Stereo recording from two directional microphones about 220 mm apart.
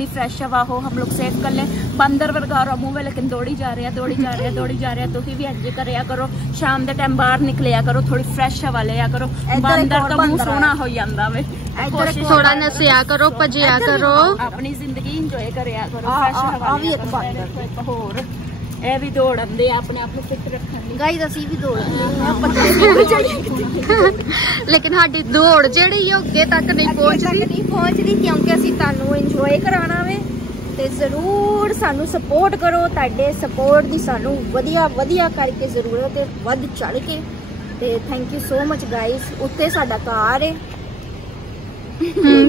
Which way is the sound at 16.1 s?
15° right (ahead or behind).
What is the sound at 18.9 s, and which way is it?
Speech, 10° left (ahead or behind).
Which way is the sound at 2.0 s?
5° left (ahead or behind).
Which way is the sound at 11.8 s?
10° right (ahead or behind).